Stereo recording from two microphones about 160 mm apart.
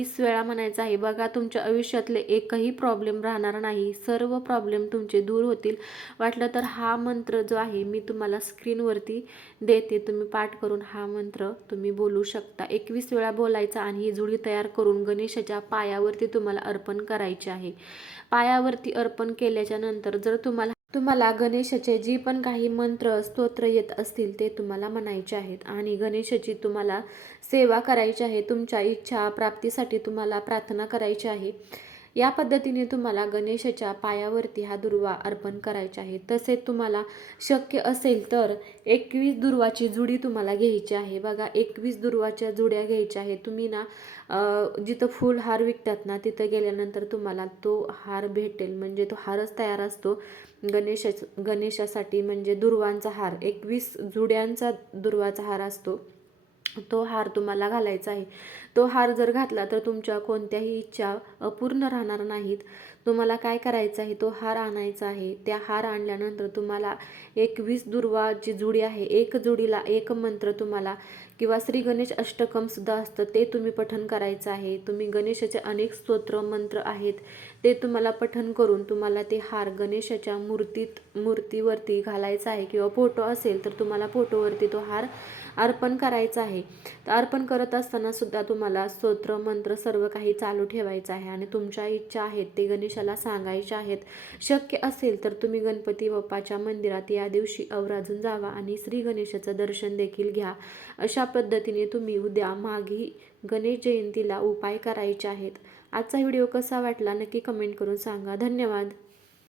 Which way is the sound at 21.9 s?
20° right (ahead or behind).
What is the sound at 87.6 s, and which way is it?
A woman's voice, 15° right (ahead or behind).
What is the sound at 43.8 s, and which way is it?
A woman's voice, 20° right (ahead or behind).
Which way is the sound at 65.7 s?
15° right (ahead or behind).